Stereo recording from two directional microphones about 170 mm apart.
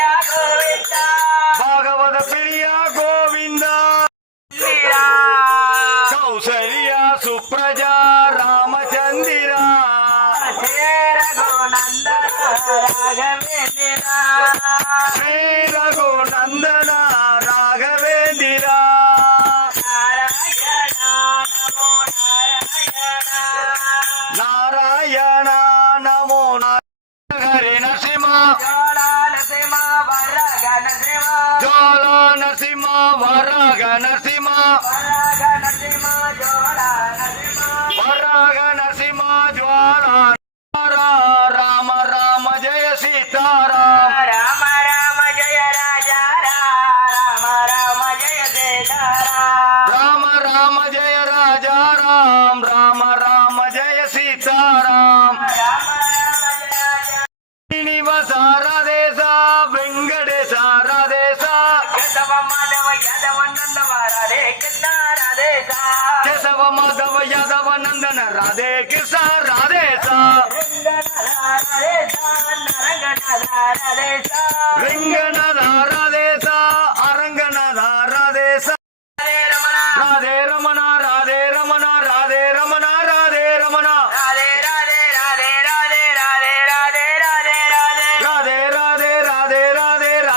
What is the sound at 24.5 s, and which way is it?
Music, 40° right (ahead or behind).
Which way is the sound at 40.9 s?
30° right (ahead or behind).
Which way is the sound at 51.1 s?
45° right (ahead or behind).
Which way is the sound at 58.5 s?
25° right (ahead or behind).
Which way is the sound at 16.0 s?
35° right (ahead or behind).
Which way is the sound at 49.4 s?
5° left (ahead or behind).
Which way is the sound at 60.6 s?
30° right (ahead or behind).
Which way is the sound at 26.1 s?
45° right (ahead or behind).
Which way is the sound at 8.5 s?
35° right (ahead or behind).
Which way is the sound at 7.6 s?
35° right (ahead or behind).